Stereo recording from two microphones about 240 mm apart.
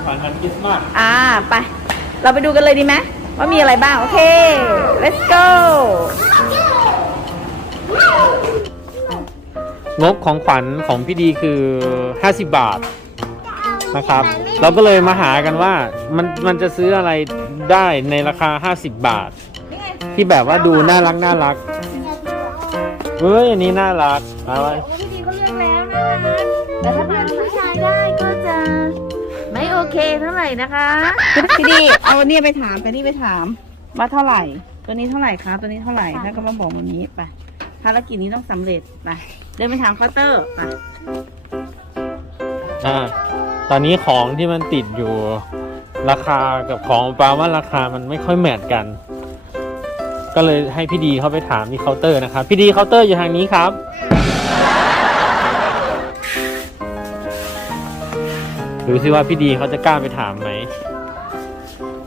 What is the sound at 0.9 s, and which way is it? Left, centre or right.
Speech, centre.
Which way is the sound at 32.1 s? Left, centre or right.
Left.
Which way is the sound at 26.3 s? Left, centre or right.
Centre.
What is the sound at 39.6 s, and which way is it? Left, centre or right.
Speech, right.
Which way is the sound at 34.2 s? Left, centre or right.
Right.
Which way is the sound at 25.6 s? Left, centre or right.
Right.